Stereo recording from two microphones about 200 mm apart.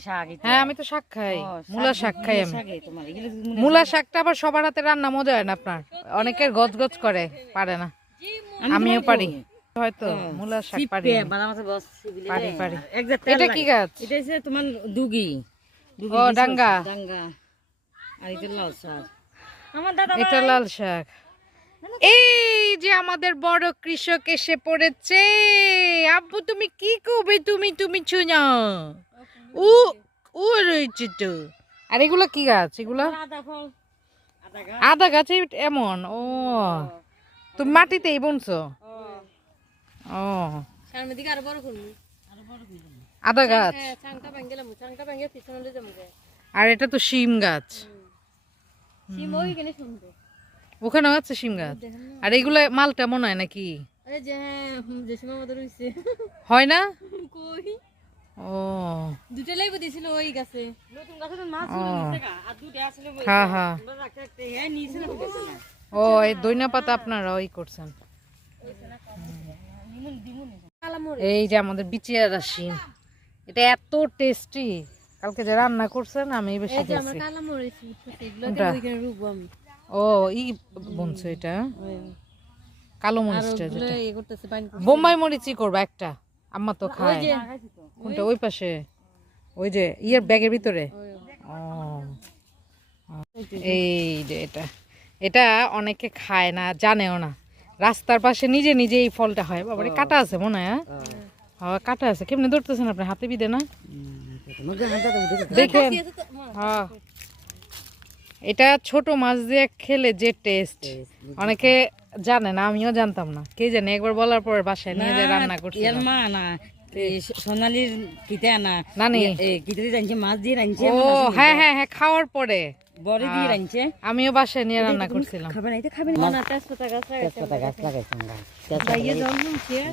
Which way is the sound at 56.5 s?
5° right (ahead or behind).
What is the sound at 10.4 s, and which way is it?
Speech, centre (ahead or behind).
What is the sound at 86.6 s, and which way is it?
Speech, centre (ahead or behind).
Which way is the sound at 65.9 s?
Centre (ahead or behind).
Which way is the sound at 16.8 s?
40° left (ahead or behind).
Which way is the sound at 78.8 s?
55° right (ahead or behind).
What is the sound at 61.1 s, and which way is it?
A woman's voice, 5° right (ahead or behind).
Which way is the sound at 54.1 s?
55° left (ahead or behind).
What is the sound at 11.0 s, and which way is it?
Speech, 55° left (ahead or behind).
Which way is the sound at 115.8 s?
50° left (ahead or behind).